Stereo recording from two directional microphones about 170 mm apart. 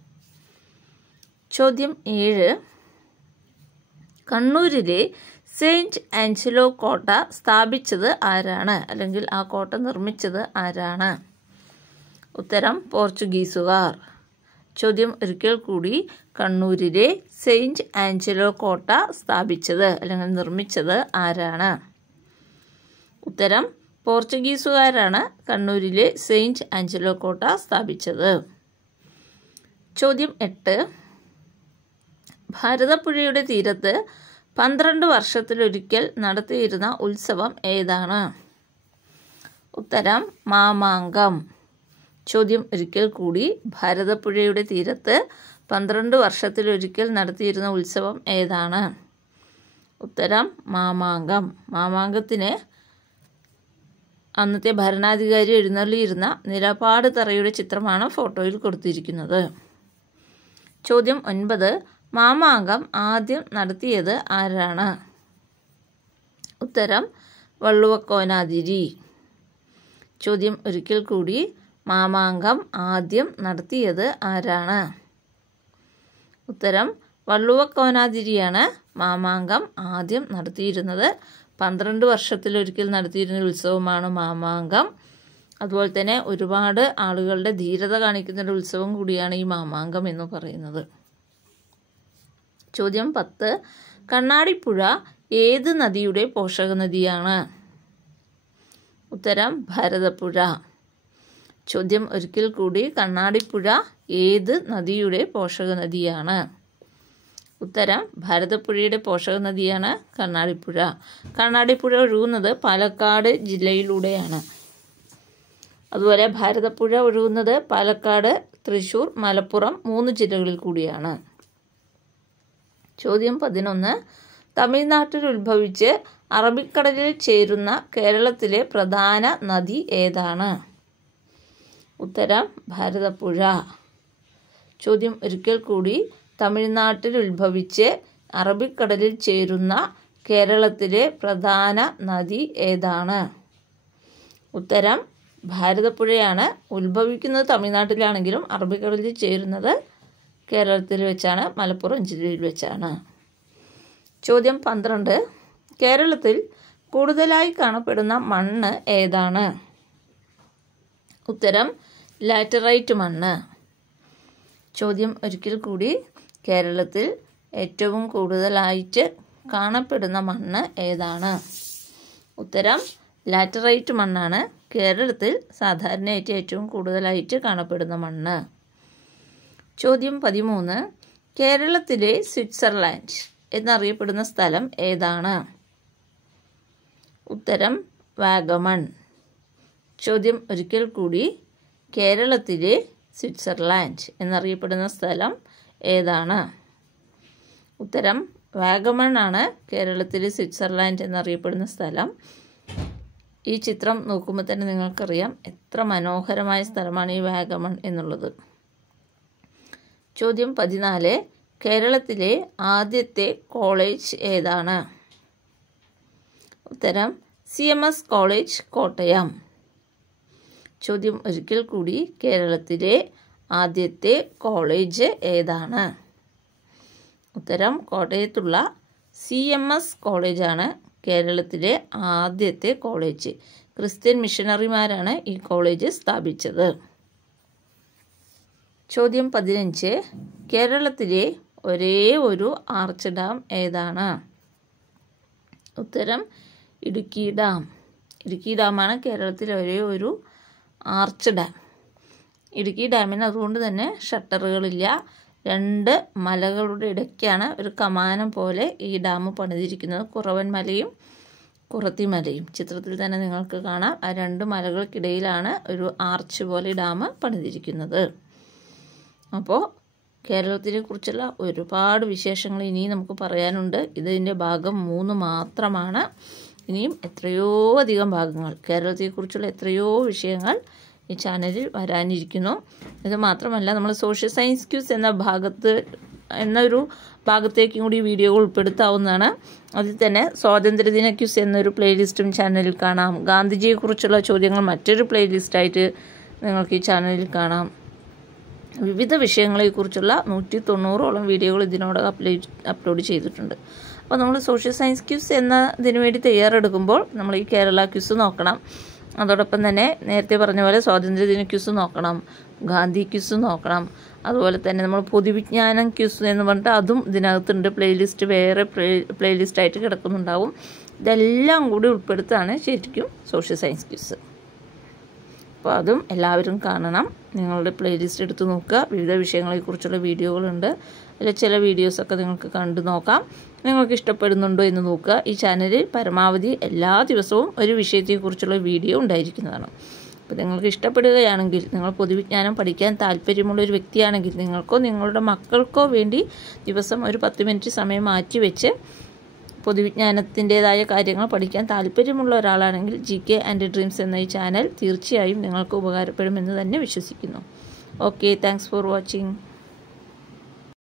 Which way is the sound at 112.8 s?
25° right (ahead or behind).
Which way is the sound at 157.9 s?
20° right (ahead or behind).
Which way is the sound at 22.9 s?
20° right (ahead or behind).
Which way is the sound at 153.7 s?
15° right (ahead or behind).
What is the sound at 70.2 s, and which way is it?
Speech, 20° right (ahead or behind).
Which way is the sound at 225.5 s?
20° right (ahead or behind).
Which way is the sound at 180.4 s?
20° right (ahead or behind).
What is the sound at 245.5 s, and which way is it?
Speech, 20° right (ahead or behind).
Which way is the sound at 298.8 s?
20° right (ahead or behind).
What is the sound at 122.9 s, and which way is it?
Speech, 20° right (ahead or behind).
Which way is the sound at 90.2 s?
25° right (ahead or behind).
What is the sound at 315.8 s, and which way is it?
Speech, 10° right (ahead or behind).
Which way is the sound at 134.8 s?
25° right (ahead or behind).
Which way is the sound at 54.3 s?
25° right (ahead or behind).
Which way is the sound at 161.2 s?
25° right (ahead or behind).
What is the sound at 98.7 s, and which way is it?
Speech, 20° right (ahead or behind).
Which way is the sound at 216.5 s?
25° right (ahead or behind).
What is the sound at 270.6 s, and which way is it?
Speech, 20° right (ahead or behind).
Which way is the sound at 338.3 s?
25° right (ahead or behind).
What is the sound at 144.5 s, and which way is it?
Speech, 25° right (ahead or behind).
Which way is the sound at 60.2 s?
10° right (ahead or behind).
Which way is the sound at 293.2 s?
10° right (ahead or behind).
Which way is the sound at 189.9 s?
25° right (ahead or behind).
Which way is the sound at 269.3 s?
25° right (ahead or behind).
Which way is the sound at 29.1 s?
10° right (ahead or behind).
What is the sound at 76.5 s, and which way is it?
Speech, 20° right (ahead or behind).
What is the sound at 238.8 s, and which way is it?
Speech, 15° right (ahead or behind).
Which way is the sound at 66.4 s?
20° right (ahead or behind).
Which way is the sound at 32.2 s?
15° right (ahead or behind).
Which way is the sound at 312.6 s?
10° right (ahead or behind).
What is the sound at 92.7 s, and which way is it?
Speech, 20° right (ahead or behind).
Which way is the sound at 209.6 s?
20° right (ahead or behind).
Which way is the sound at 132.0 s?
25° right (ahead or behind).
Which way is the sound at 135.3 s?
25° right (ahead or behind).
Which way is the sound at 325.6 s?
20° right (ahead or behind).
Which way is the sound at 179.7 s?
20° right (ahead or behind).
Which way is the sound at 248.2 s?
20° right (ahead or behind).